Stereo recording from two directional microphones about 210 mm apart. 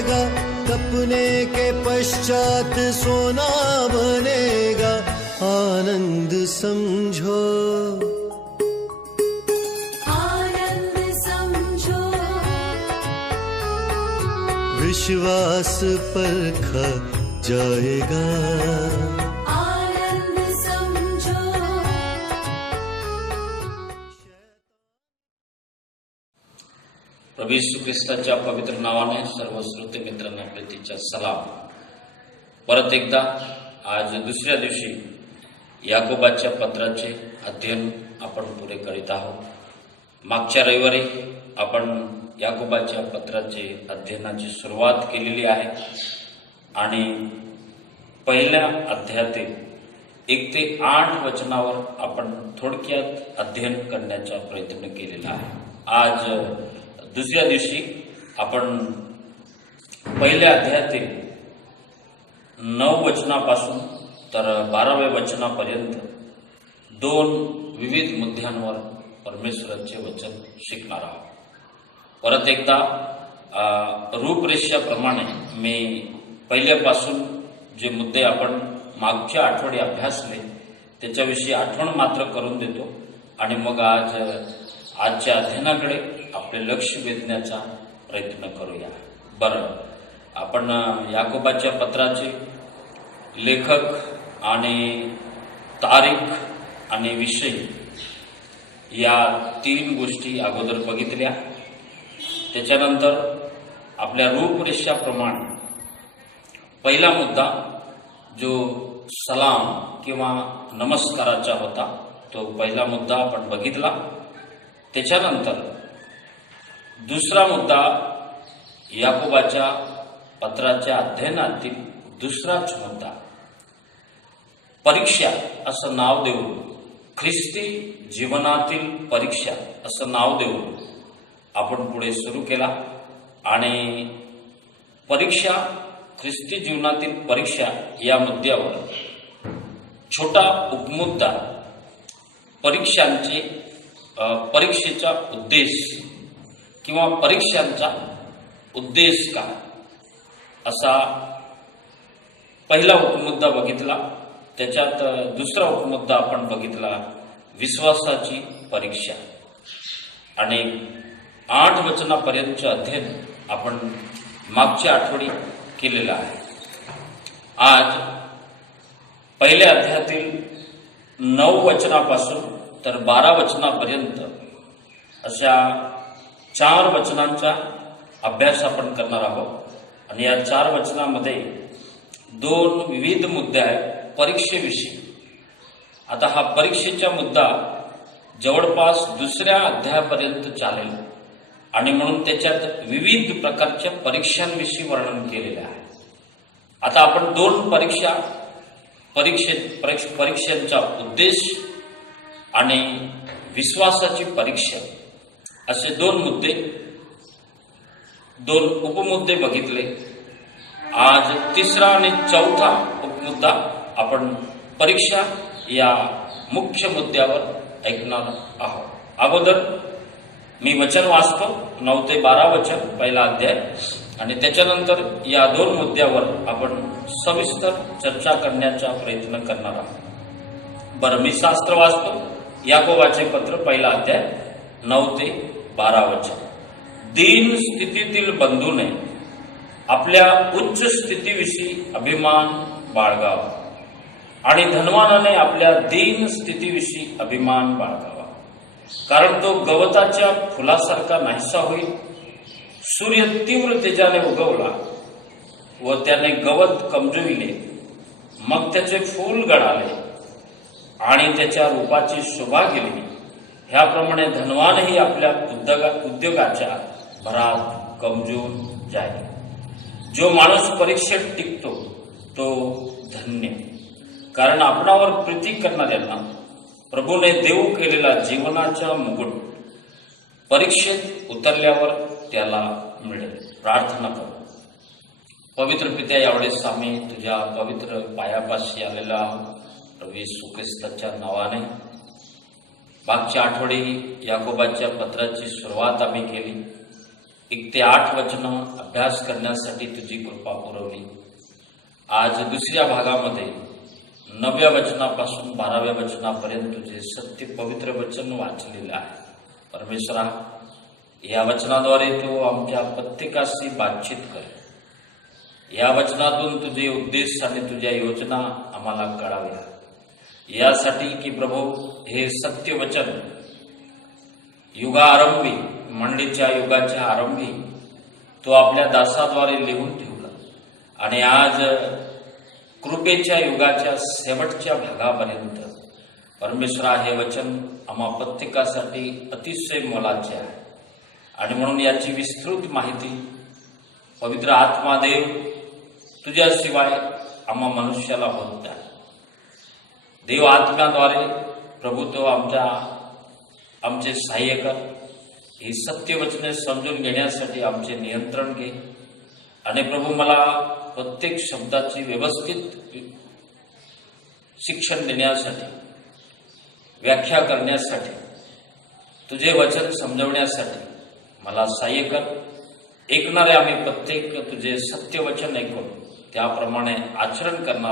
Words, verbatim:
तपने के पश्चात सोना बनेगा, आनंद समझो, आनंद समझो। विश्वास परखा जाएगा, आनंद समझो। प्रभू येशू ख्रिस्ताच्या पवित्र नावाने सर्व श्रोते मित्रांना प्रीतीचा सलाम। परत एकदा आज दुसऱ्या दिवशी याकोबाच्या पत्राचे अध्ययन आपण पुरे करीत आहोत। मागच्या रविवारी आपण याकोबाच्या पत्राचे अध्ययनाची सुरुवात केलेली आहे आणि पहिल्या अध्यायातील एक ते आठ वचनावर आपण थोडक्यात अध्ययन करण्याचा प्रयत्न केलेला आहे। आज दुसऱ्या दिवशी आपण पहिल्या अध्यायातील नऊ वचनापासून तर बाराव्या वचनापर्यंत दोन विविध मुद्द्यांवर परमेश्वराचे वचन शिकणार आहोत। परत एकदा रूपरेषेप्रमाणे मी पहिल्यापासून जे मुद्दे आपण मागच्या आठवडे अभ्यासले त्याच्याविषयी आठवण मात्र करून देतो आणि मग आज आजच्या अध्ययनाकडे आपले लक्ष वेधण्याचा प्रयत्न करूया। बरं, आपण याकोबाच्या पत्राचे लेखक आणि तारीख आणि विषय या तीन गोष्टी अगोदर बघितल्या। त्याच्यानंतर आपल्या रूपरेषेप्रमाणे पहिला मुद्दा जो सलाम किंवा नमस्काराचा होता तो पहिला मुद्दा आपण बघितला। त्याच्यानंतर दुसरा मुद्दा याकोबाच्या पत्राच्या अध्ययनातील दुसराच मुद्दा परीक्षा असं नाव देऊन, ख्रिस्ती जीवनातील परीक्षा असं नाव देऊन आपण पुढे सुरू केला आणि परीक्षा, ख्रिस्ती जीवनातील परीक्षा या मुद्द्यावर छोटा उपमुद्दा परीक्षांचे परीक्षेचा उद्देश किंवा परीक्षांचा उद्देश काय असा पहिला उपमुद्दा बघितला। त्याच्यात दुसरा उपमुद्दा आपण बघितला विश्वासाची परीक्षा आणि आठ वचनापर्यंतचे अध्ययन आपण मागच्या आठवडी केलेलं आहे। आज पहिल्या अध्यायातील नऊ वचनापासून तर बारा वचनापर्यंत अशा चार वचनांचा अभ्यास आपण करणार आहोत आणि या चार वचनामध्ये दोन विविध मुद्दे आहेत परीक्षेविषयी। आता हा परीक्षेचा मुद्दा जवळपास दुसऱ्या अध्यायापर्यंत चालेल आणि म्हणून त्याच्यात विविध प्रकारच्या परीक्षांविषयी वर्णन केलेले आहे। आता आपण दोन परीक्षा परीक्षे परीक्षांचा उद्देश आणि विश्वासाची परीक्षा असे दोन मुद्दे दोन उपमुद्दे बघितले. आज तिसरा आणि चौथा उपमुद्दा आपण परीक्षा या मुख्य मुद्द्यावर ऐकणार आहोत. अगोदर मी वचन वाचतो, नऊ ते बारा वचन पहिला अध्याय, आणि त्याच्यानंतर या दोन मुद्द्यावर आपण सविस्तर चर्चा करण्याचा प्रयत्न करणार आहोत. बरं, मी शास्त्र वाचतो. याकोबाचे पत्र पहिला अध्याय नऊ ते बारा वचन. दीन स्थितीतील बंधूने आपल्या उच्च स्थितीविषयी अभिमान बाळगावा आणि धनवानाने आपल्या दीन स्थितीविषयी अभिमान बाळगावा, कारण तो गवताच्या फुलासारखा नाहीसा होईल. सूर्य तीव्र तेजाने उगवला व त्याने गवत कमजोरिले, मग त्याचे फूल गळाले आणि त्याच्या रूपाची शोभा गेली. ह्याप्रमाणे धनवानही आपल्या उद्योगा उद्योगाच्या भरात कमजोर जाईल. जो माणूस परीक्षेत टिकतो तो धन्य, कारण आपणावर प्रीती करणाऱ्यांना प्रभूने देऊ केलेला जीवनाचा मुकुट परीक्षेत उतरल्यावर त्याला मिळेल. प्रार्थना करू. पवित्र पित्या, यावेळेस आम्ही तुझ्या पवित्र पायापाशी आलेला आहोत प्रभू येशू ख्रिस्ताच्या नावाने. मागच्या आठवडी याकोबाच्या पत्राची सुरुवात आम्ही केली. एक ते आठ वचन अभ्यास करण्यासाठी तुझी कृपा पुरवली. आज दुसऱ्या भागामध्ये नवव्या वचनापासून बाराव्या वचनापर्यंत तुझे सत्य पवित्र वचन वाचलेलं आहे. परमेश्वरा, या वचनाद्वारे तू आमच्या प्रत्येकाशी बातचीत कर. या वचनातून तुझे उद्देश आणि तुझ्या योजना आम्हाला कळाव्या, यासाठी की प्रभू हे सत्य वचन युगारंभी, मंडळीच्या युगाच्या आरंभी तो आपल्या दासाद्वारे लिहून ठेवला, आणि आज कृपेच्या युगाच्या शेवटच्या भागापर्यंत परमेश्वरा हे वचन आम्हा प्रत्येकासाठी अतिशय मोलाचे आहे. आणि म्हणून याची विस्तृत माहिती पवित्र आत्मादेव तुझ्याशिवाय आम्हा मनुष्याला होत नाही. देव आत्म्याद्वारे प्रभू तो आमच्या आमचे सहाय्य कर. ही सत्यवचने समजून घेण्यासाठी आमचे नियंत्रण घे. आणि प्रभू मला प्रत्येक शब्दाची व्यवस्थित शिक्षण देण्यासाठी, व्याख्या करण्यासाठी, तुझे वचन समजवण्यासाठी मला सहाय्य कर. ऐकणारे आम्ही प्रत्येक तुझे सत्यवचन ऐकून त्याप्रमाणे आचरण करणार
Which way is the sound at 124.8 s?
30° left (ahead or behind).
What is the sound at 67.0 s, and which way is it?
A man's voice, 30° left (ahead or behind).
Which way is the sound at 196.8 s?
30° left (ahead or behind).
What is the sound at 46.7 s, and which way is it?
A man's voice, 30° left (ahead or behind).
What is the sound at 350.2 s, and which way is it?
A man's voice, 30° left (ahead or behind).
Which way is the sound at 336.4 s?
30° left (ahead or behind).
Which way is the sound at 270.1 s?
30° left (ahead or behind).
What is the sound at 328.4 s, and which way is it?
A man's voice, 30° left (ahead or behind).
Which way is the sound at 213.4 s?
30° left (ahead or behind).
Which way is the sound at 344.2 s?
30° left (ahead or behind).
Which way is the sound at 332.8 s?
30° left (ahead or behind).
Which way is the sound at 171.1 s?
30° left (ahead or behind).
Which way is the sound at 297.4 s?
30° left (ahead or behind).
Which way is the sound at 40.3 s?
30° left (ahead or behind).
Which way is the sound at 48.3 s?
30° left (ahead or behind).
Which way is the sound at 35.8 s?
30° left (ahead or behind).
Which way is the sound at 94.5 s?
30° left (ahead or behind).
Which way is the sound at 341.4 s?
30° left (ahead or behind).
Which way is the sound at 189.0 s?
30° left (ahead or behind).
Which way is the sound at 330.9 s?
30° left (ahead or behind).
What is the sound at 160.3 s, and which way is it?
A man's voice, 30° left (ahead or behind).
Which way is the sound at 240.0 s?
30° left (ahead or behind).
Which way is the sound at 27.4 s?
30° left (ahead or behind).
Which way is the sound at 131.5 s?
30° left (ahead or behind).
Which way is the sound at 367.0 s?
30° left (ahead or behind).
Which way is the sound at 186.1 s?
30° left (ahead or behind).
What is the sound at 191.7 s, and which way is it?
A man's voice, 30° left (ahead or behind).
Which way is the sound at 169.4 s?
30° left (ahead or behind).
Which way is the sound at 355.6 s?
30° left (ahead or behind).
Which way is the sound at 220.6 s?
30° left (ahead or behind).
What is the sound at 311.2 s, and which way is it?
A man's voice, 30° left (ahead or behind).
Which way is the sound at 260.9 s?
30° left (ahead or behind).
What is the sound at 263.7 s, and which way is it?
A man's voice, 30° left (ahead or behind).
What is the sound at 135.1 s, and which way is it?
A man's voice, 30° left (ahead or behind).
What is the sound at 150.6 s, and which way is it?
A man's voice, 30° left (ahead or behind).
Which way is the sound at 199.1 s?
30° left (ahead or behind).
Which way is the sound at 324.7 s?
30° left (ahead or behind).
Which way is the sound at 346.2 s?
30° left (ahead or behind).